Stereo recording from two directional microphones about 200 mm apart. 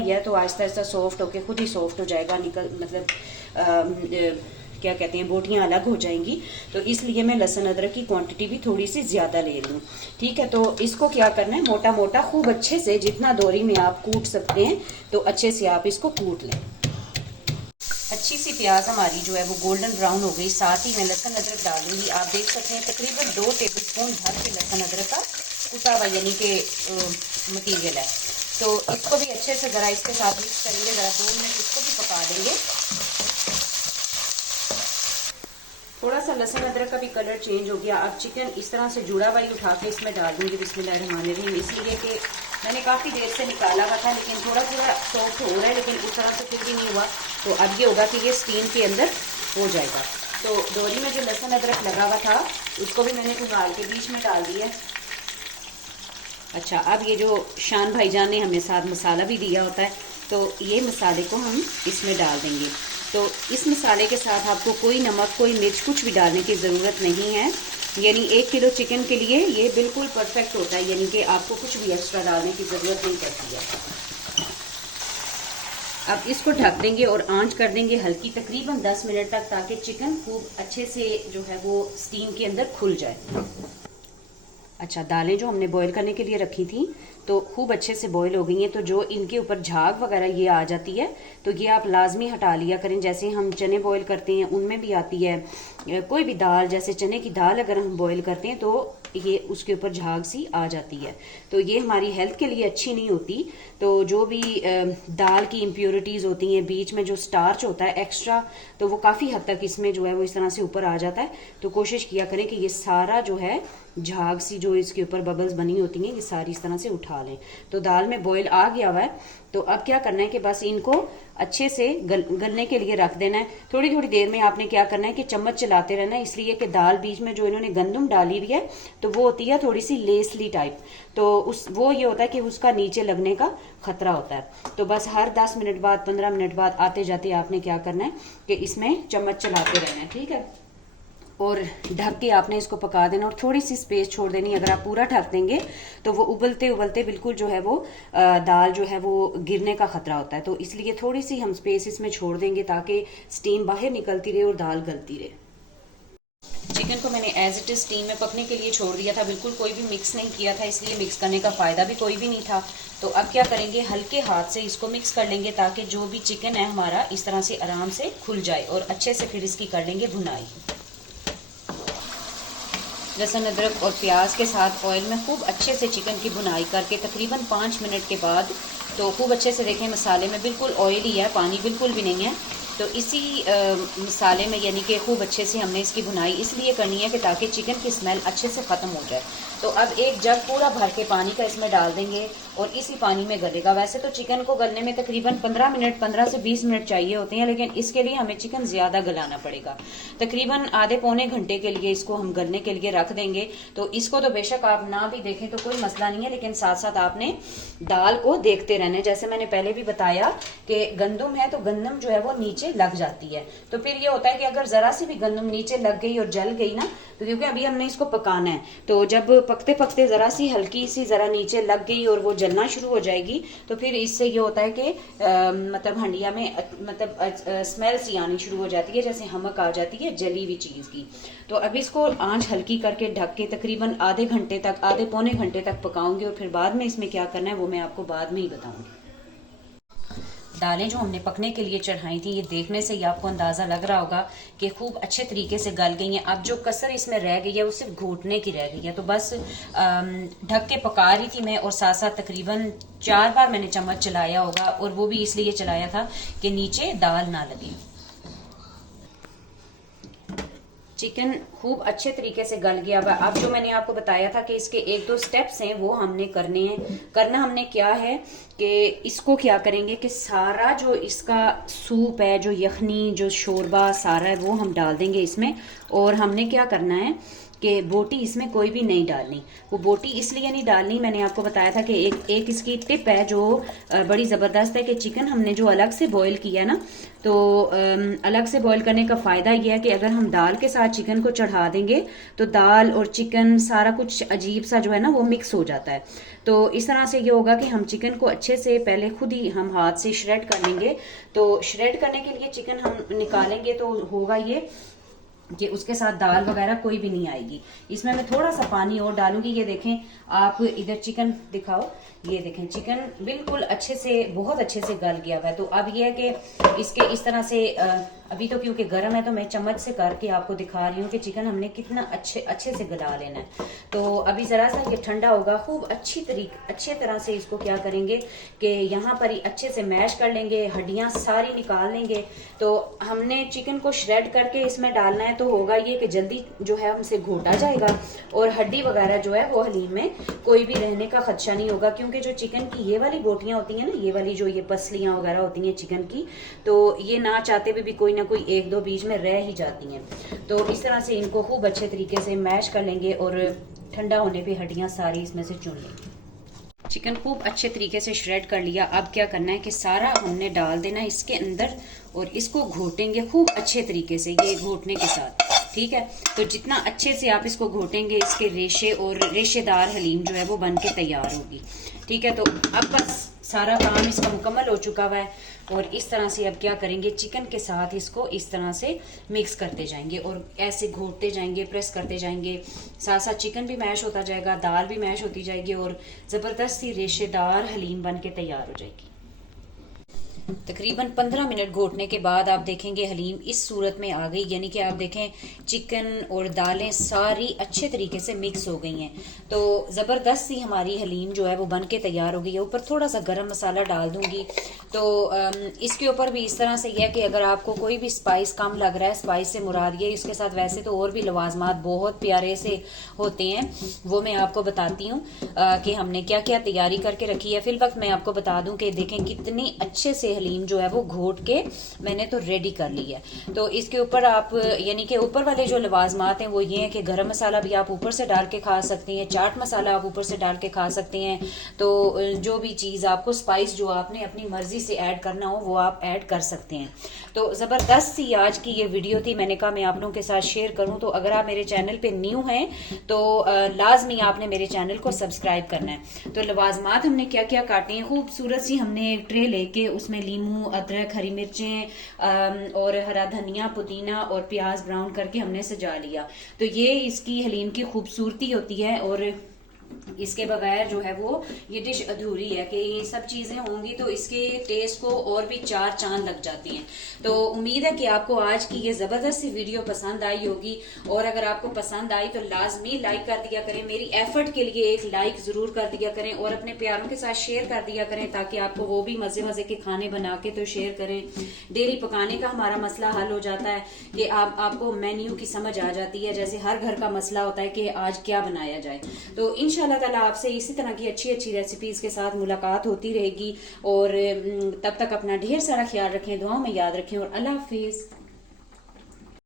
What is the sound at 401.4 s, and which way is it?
Speech, 25° left (ahead or behind).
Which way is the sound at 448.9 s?
40° left (ahead or behind).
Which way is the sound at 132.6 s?
35° left (ahead or behind).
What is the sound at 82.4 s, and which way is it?
A woman's voice, 55° right (ahead or behind).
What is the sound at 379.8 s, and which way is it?
Speech, 55° right (ahead or behind).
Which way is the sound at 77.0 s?
50° right (ahead or behind).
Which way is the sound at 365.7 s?
50° right (ahead or behind).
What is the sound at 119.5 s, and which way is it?
A woman's voice, 45° left (ahead or behind).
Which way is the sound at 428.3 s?
20° left (ahead or behind).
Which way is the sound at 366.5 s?
50° right (ahead or behind).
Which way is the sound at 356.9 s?
70° right (ahead or behind).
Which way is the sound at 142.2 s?
40° left (ahead or behind).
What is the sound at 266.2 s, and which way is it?
A woman's voice, 50° right (ahead or behind).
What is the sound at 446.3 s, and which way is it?
A woman's voice, 40° left (ahead or behind).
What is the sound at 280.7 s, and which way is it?
Speech, 55° right (ahead or behind).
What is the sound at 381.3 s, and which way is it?
A woman's voice, 50° right (ahead or behind).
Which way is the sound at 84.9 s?
45° left (ahead or behind).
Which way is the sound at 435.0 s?
30° left (ahead or behind).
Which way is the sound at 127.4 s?
35° left (ahead or behind).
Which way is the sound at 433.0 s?
25° left (ahead or behind).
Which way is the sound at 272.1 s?
50° right (ahead or behind).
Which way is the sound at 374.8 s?
55° right (ahead or behind).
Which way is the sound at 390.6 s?
30° left (ahead or behind).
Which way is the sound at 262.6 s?
55° right (ahead or behind).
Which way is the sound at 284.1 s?
55° right (ahead or behind).